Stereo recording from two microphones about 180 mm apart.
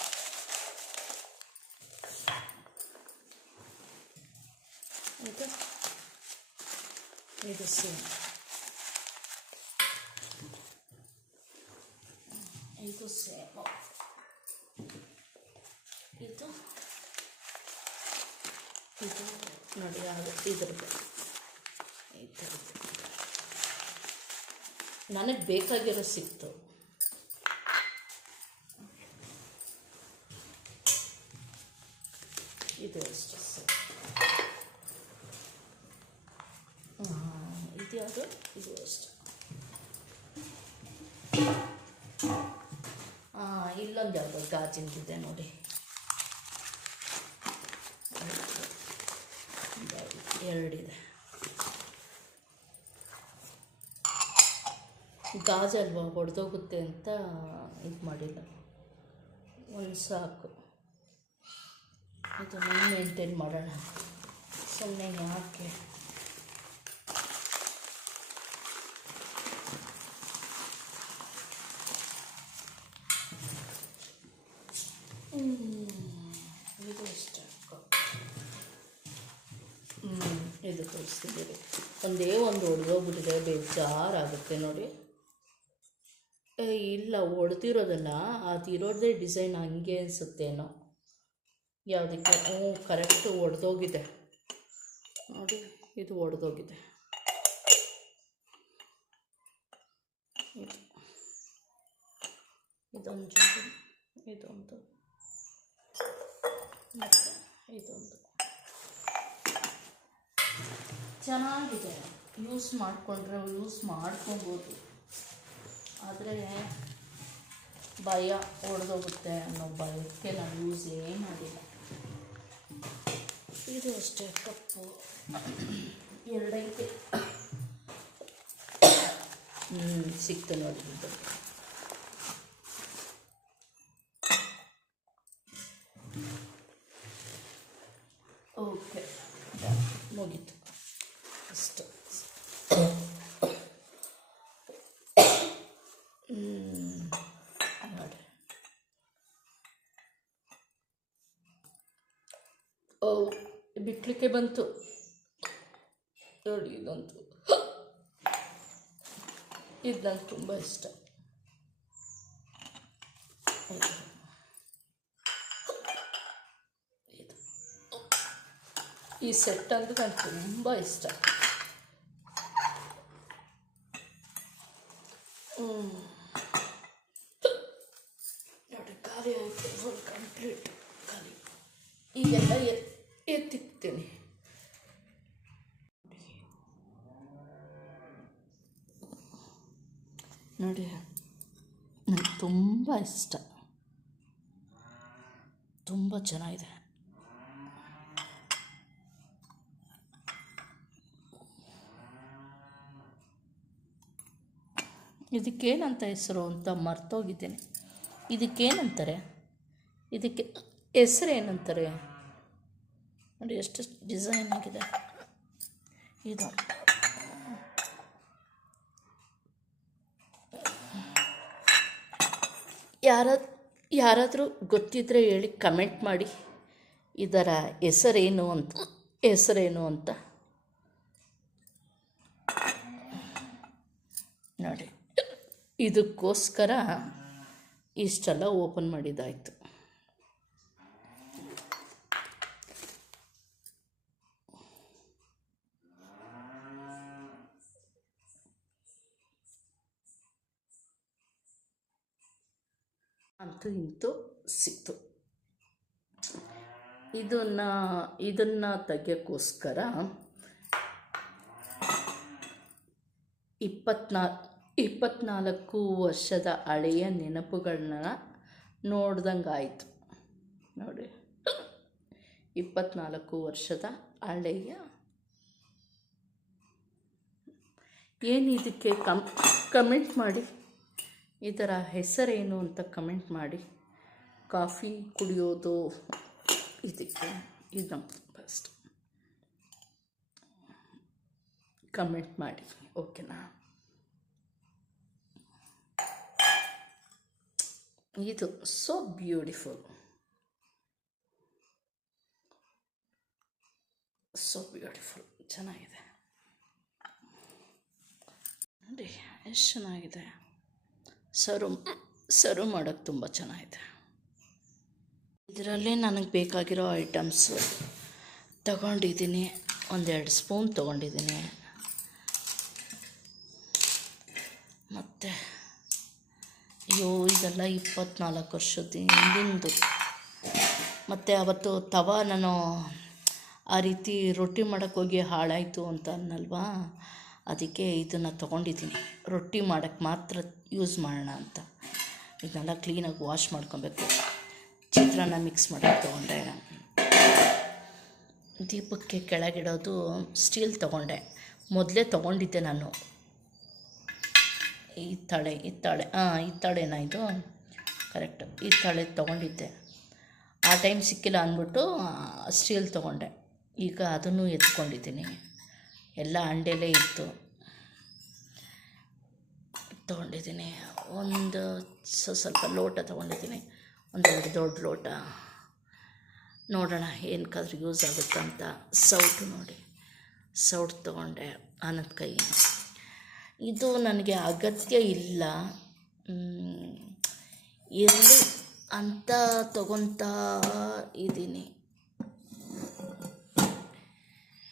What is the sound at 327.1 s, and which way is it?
Speech, centre (ahead or behind).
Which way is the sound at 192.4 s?
Centre (ahead or behind).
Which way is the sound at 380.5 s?
Centre (ahead or behind).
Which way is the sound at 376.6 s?
Centre (ahead or behind).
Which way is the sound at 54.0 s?
5° left (ahead or behind).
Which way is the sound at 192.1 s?
Centre (ahead or behind).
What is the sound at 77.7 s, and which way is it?
Music, 25° right (ahead or behind).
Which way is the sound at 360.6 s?
5° right (ahead or behind).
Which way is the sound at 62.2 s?
15° left (ahead or behind).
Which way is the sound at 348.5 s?
5° left (ahead or behind).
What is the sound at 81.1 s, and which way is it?
Speech, centre (ahead or behind).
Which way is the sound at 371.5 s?
Centre (ahead or behind).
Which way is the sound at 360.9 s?
5° left (ahead or behind).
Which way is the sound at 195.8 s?
Centre (ahead or behind).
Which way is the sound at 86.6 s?
40° right (ahead or behind).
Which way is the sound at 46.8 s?
Centre (ahead or behind).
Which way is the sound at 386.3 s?
Centre (ahead or behind).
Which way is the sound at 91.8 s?
30° right (ahead or behind).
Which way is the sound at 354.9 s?
Centre (ahead or behind).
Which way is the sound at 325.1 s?
Centre (ahead or behind).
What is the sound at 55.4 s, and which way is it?
Speech, 30° right (ahead or behind).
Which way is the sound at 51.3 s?
Centre (ahead or behind).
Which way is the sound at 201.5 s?
Centre (ahead or behind).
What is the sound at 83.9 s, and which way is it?
A woman's voice, 40° right (ahead or behind).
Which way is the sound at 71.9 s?
10° right (ahead or behind).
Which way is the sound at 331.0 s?
Centre (ahead or behind).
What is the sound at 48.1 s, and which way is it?
Crumpling, centre (ahead or behind).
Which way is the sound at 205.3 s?
Centre (ahead or behind).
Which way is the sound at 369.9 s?
Centre (ahead or behind).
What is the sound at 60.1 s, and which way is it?
Speech, 25° right (ahead or behind).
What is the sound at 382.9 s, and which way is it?
A woman's voice, centre (ahead or behind).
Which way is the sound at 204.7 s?
10° left (ahead or behind).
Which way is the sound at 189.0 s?
Centre (ahead or behind).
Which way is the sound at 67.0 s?
10° right (ahead or behind).